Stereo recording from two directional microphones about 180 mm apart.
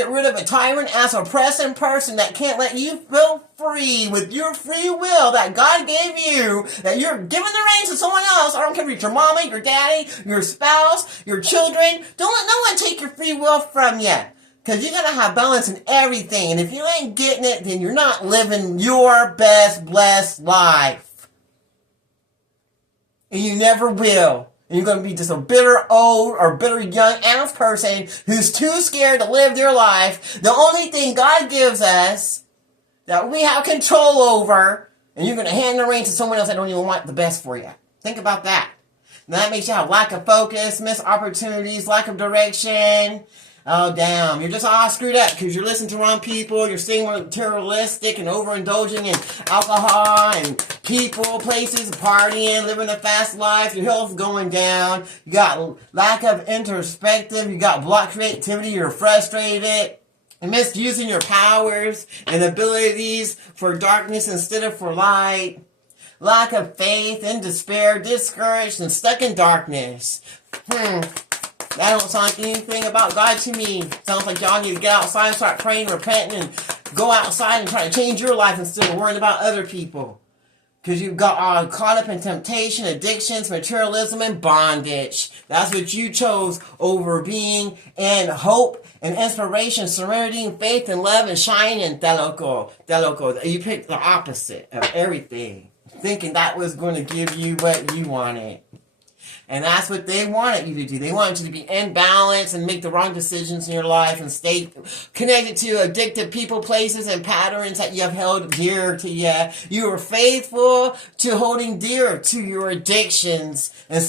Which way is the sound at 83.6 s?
20° right (ahead or behind).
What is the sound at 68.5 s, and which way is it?
Speech, 30° right (ahead or behind).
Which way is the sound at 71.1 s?
10° right (ahead or behind).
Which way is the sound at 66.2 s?
20° right (ahead or behind).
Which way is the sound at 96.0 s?
25° right (ahead or behind).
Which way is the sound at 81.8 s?
20° right (ahead or behind).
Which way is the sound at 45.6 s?
40° right (ahead or behind).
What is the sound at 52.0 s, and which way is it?
Speech, 25° right (ahead or behind).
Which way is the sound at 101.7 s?
35° right (ahead or behind).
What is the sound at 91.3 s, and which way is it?
Speech, 35° right (ahead or behind).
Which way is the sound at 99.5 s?
25° right (ahead or behind).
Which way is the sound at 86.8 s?
25° right (ahead or behind).